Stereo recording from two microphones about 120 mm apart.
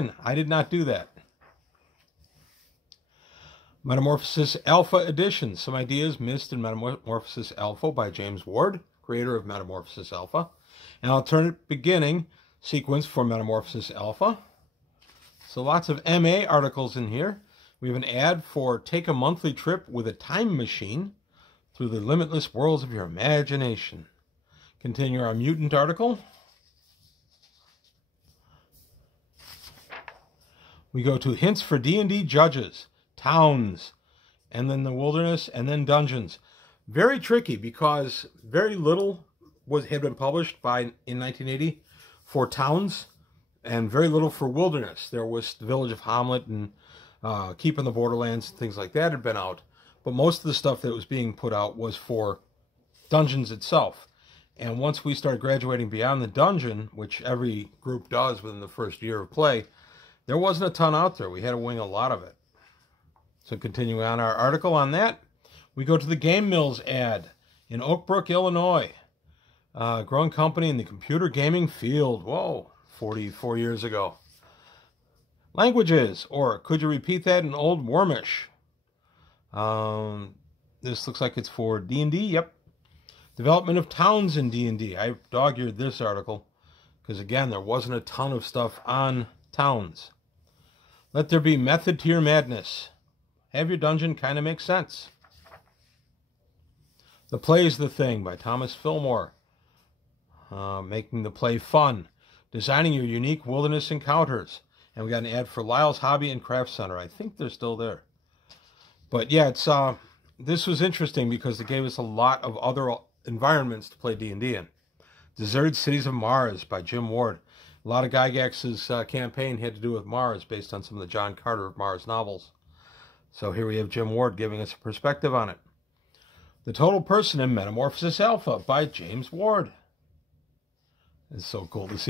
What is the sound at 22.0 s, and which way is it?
Speech, 40° left (ahead or behind).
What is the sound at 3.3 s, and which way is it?
Speech, 45° left (ahead or behind).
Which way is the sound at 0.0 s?
45° left (ahead or behind).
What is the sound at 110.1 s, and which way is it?
Speech, 40° left (ahead or behind).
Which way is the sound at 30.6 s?
45° left (ahead or behind).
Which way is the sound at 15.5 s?
40° left (ahead or behind).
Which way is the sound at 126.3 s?
45° left (ahead or behind).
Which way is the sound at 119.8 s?
40° left (ahead or behind).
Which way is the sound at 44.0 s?
25° left (ahead or behind).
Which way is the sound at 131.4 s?
45° left (ahead or behind).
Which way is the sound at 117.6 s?
40° left (ahead or behind).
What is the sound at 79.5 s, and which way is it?
Speech, 25° left (ahead or behind).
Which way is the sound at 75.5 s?
35° left (ahead or behind).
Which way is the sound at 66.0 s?
45° left (ahead or behind).